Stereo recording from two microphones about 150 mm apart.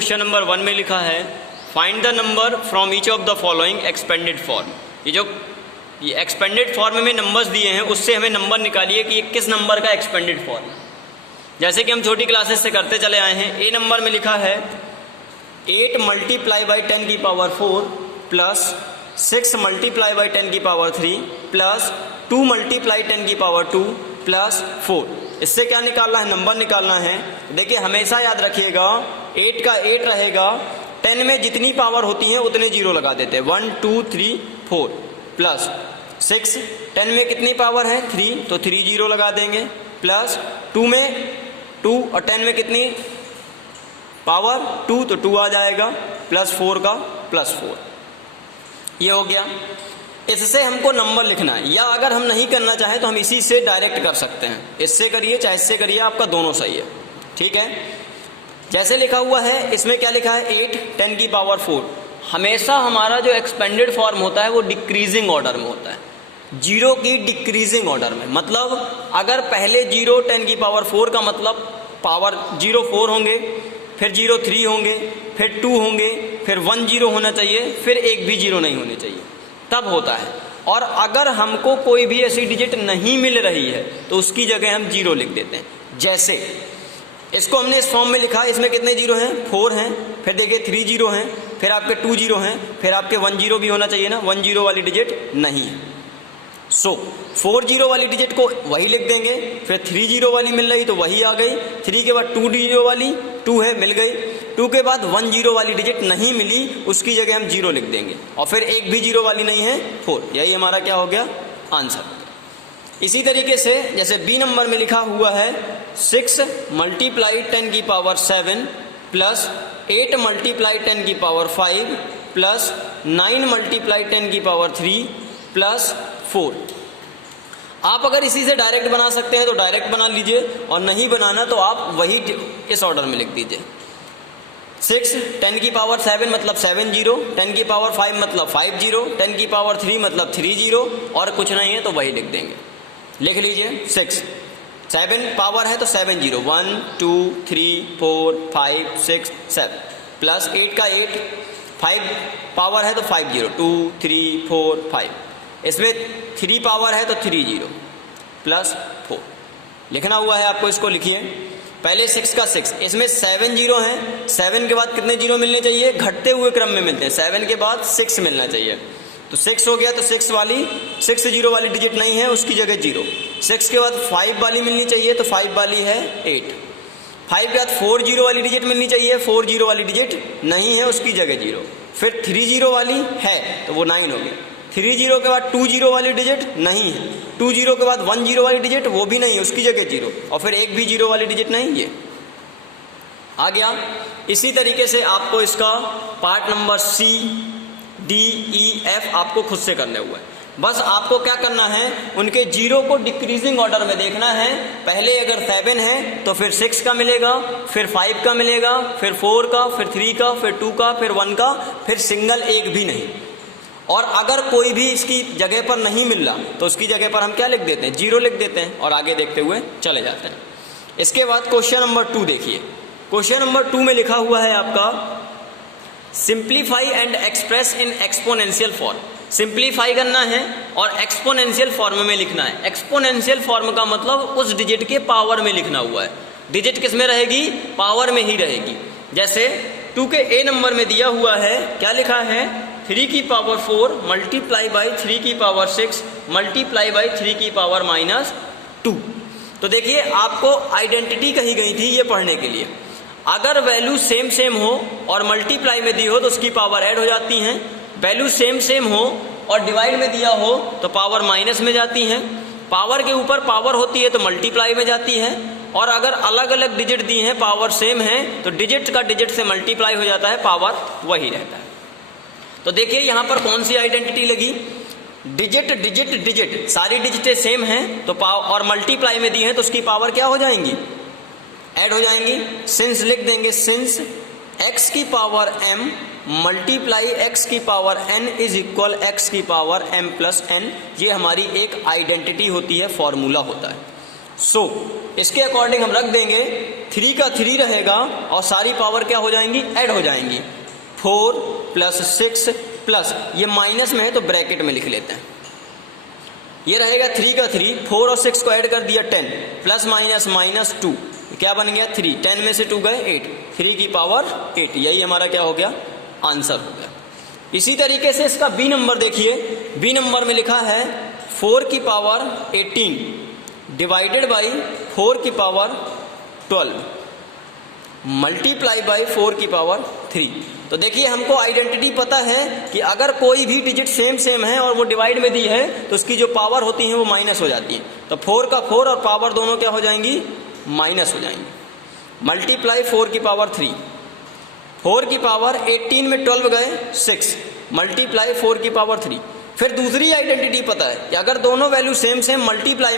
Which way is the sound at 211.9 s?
20° left (ahead or behind).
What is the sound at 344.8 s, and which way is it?
A man's voice, 20° left (ahead or behind).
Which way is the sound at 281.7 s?
25° left (ahead or behind).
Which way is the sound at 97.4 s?
20° left (ahead or behind).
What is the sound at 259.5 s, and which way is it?
A man's voice, centre (ahead or behind).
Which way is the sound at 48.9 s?
20° left (ahead or behind).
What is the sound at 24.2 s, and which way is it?
A man's voice, 20° left (ahead or behind).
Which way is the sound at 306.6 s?
20° left (ahead or behind).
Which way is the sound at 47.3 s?
20° left (ahead or behind).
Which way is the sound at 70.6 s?
20° left (ahead or behind).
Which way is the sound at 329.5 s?
20° left (ahead or behind).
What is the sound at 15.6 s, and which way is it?
A man's voice, 25° left (ahead or behind).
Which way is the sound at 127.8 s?
25° left (ahead or behind).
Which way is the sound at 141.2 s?
15° left (ahead or behind).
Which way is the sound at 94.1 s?
15° left (ahead or behind).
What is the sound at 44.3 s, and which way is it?
A man's voice, 20° left (ahead or behind).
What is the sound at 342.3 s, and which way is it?
A man's voice, 20° left (ahead or behind).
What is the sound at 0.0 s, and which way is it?
A man's voice, 10° left (ahead or behind).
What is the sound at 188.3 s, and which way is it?
A man's voice, 20° left (ahead or behind).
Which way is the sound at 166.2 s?
15° left (ahead or behind).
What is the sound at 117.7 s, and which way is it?
A man's voice, 25° left (ahead or behind).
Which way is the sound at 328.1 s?
25° left (ahead or behind).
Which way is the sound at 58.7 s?
25° left (ahead or behind).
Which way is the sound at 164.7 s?
25° left (ahead or behind).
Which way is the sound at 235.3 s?
Centre (ahead or behind).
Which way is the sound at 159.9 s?
25° left (ahead or behind).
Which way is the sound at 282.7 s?
20° left (ahead or behind).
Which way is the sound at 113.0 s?
25° left (ahead or behind).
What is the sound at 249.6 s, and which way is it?
A man's voice, 15° left (ahead or behind).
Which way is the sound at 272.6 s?
10° left (ahead or behind).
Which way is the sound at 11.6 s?
Centre (ahead or behind).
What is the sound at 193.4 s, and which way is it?
A man's voice, 25° left (ahead or behind).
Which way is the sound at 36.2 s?
25° left (ahead or behind).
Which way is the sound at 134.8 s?
25° left (ahead or behind).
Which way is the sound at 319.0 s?
30° left (ahead or behind).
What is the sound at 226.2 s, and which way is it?
A woman's voice, 15° left (ahead or behind).